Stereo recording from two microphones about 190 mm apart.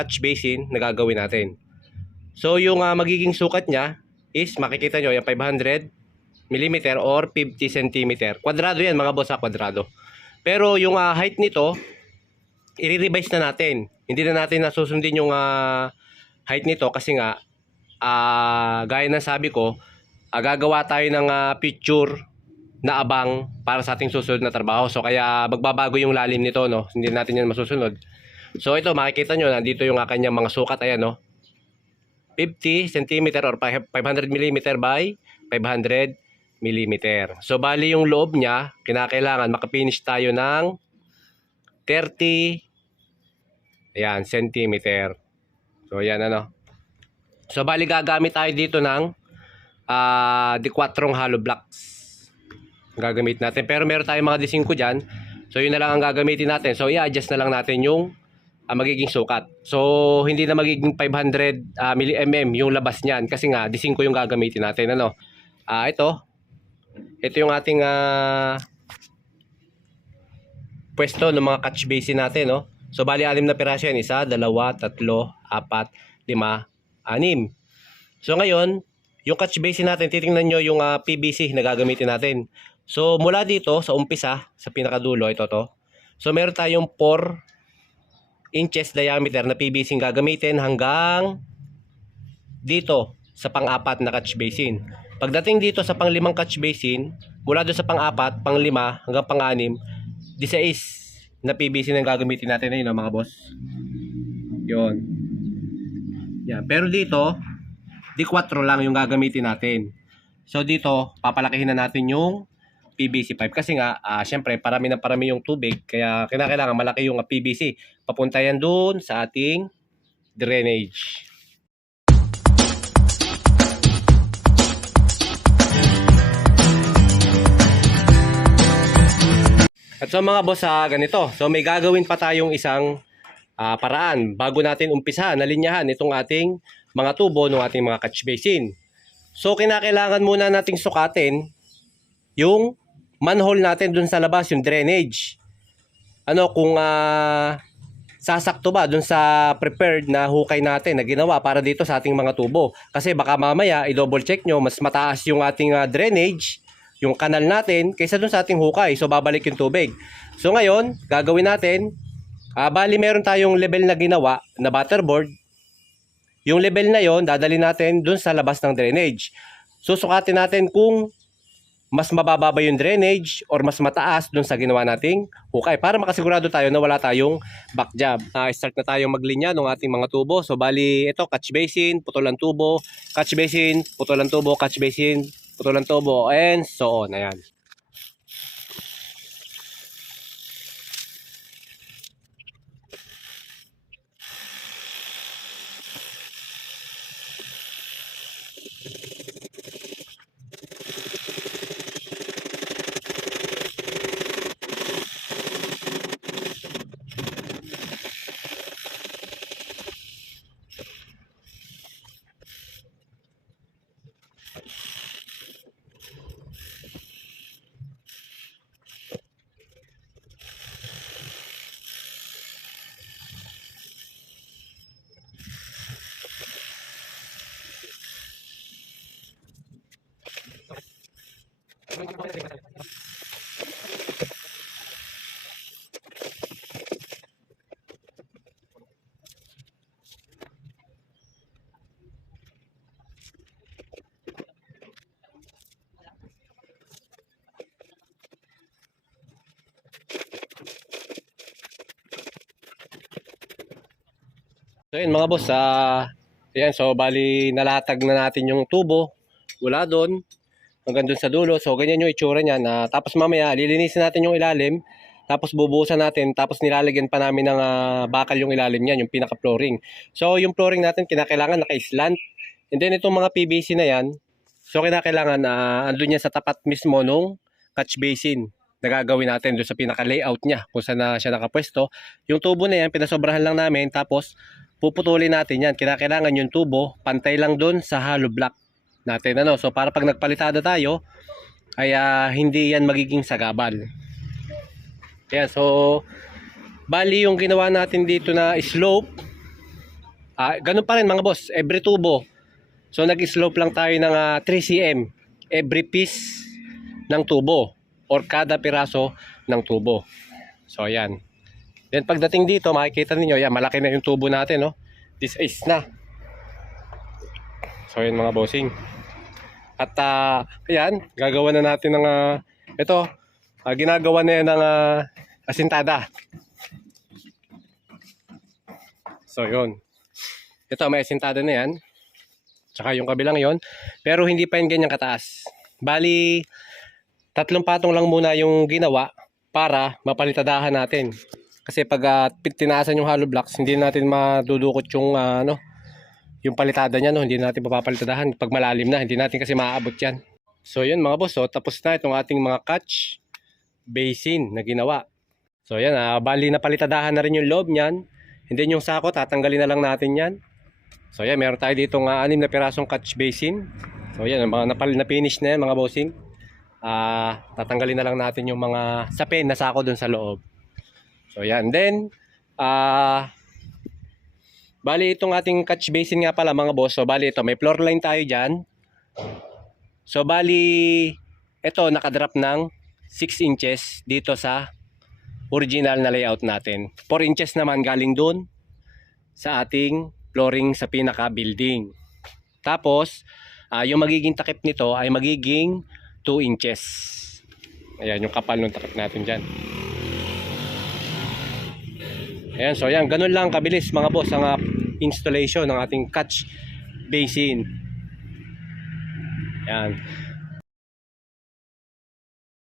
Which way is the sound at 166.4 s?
Centre (ahead or behind).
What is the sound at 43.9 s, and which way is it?
Speech, centre (ahead or behind).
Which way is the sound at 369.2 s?
5° right (ahead or behind).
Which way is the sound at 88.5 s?
5° left (ahead or behind).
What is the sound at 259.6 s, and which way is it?
Speech, 5° left (ahead or behind).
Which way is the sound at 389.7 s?
10° left (ahead or behind).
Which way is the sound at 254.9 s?
Centre (ahead or behind).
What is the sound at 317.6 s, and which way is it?
Speech, 5° right (ahead or behind).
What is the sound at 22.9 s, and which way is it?
Speech, centre (ahead or behind).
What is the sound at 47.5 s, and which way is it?
Speech, 5° right (ahead or behind).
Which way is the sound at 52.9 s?
Centre (ahead or behind).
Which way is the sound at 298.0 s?
Centre (ahead or behind).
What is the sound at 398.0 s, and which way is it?
Speech, centre (ahead or behind).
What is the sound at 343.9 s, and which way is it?
Speech, centre (ahead or behind).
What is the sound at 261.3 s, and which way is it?
Speech, 10° left (ahead or behind).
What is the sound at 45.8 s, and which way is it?
Speech, centre (ahead or behind).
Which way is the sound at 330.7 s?
Centre (ahead or behind).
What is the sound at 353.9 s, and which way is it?
Speech, 5° left (ahead or behind).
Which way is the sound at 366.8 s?
5° right (ahead or behind).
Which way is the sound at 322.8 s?
20° right (ahead or behind).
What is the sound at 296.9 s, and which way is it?
A man's voice, centre (ahead or behind).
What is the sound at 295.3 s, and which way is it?
Speech, 10° right (ahead or behind).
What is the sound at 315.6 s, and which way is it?
Speech, 15° right (ahead or behind).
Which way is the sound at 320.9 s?
5° right (ahead or behind).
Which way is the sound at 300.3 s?
Centre (ahead or behind).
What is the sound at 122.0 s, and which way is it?
Music, centre (ahead or behind).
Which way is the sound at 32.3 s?
Centre (ahead or behind).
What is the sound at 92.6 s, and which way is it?
Speech, 5° left (ahead or behind).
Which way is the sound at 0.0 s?
5° left (ahead or behind).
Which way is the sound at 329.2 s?
15° right (ahead or behind).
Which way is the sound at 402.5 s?
Centre (ahead or behind).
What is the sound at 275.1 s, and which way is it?
A man's voice, 5° right (ahead or behind).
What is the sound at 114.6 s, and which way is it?
Speech, centre (ahead or behind).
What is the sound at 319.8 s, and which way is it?
Speech, 5° right (ahead or behind).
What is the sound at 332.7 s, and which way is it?
Speech, centre (ahead or behind).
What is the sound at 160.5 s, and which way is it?
Speech, 5° right (ahead or behind).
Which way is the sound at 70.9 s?
Centre (ahead or behind).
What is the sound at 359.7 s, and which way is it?
Speech, 10° right (ahead or behind).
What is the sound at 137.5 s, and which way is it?
Speech, 5° right (ahead or behind).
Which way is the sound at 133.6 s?
Centre (ahead or behind).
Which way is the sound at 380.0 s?
10° left (ahead or behind).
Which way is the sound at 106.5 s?
Centre (ahead or behind).